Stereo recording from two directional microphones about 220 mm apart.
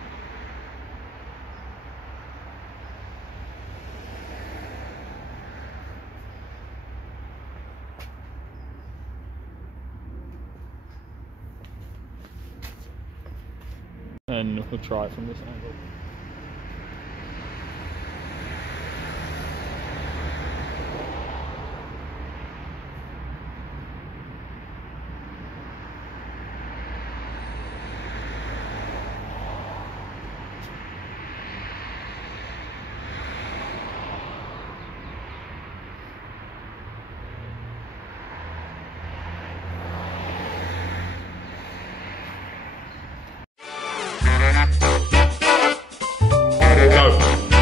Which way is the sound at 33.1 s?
55° left (ahead or behind).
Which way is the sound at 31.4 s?
45° left (ahead or behind).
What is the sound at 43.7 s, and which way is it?
Music, centre (ahead or behind).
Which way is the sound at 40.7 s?
55° left (ahead or behind).